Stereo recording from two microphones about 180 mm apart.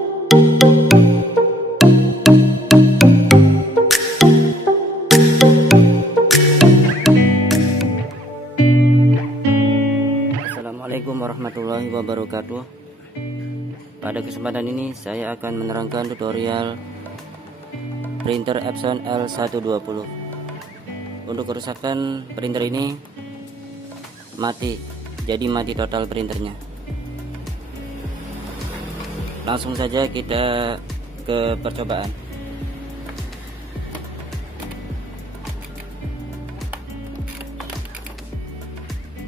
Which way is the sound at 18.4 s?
25° right (ahead or behind).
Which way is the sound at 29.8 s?
25° right (ahead or behind).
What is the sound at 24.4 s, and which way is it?
Speech, 20° right (ahead or behind).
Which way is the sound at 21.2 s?
25° right (ahead or behind).